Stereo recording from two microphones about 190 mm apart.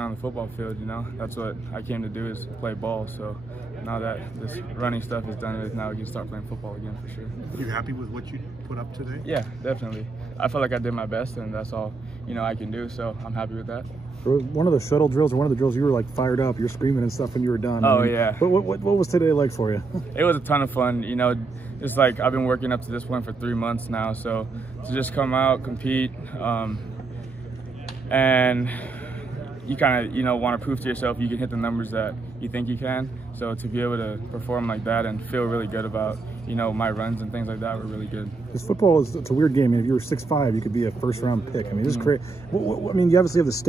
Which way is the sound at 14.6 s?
15° left (ahead or behind).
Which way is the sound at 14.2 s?
30° left (ahead or behind).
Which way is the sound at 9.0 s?
5° left (ahead or behind).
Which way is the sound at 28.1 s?
10° left (ahead or behind).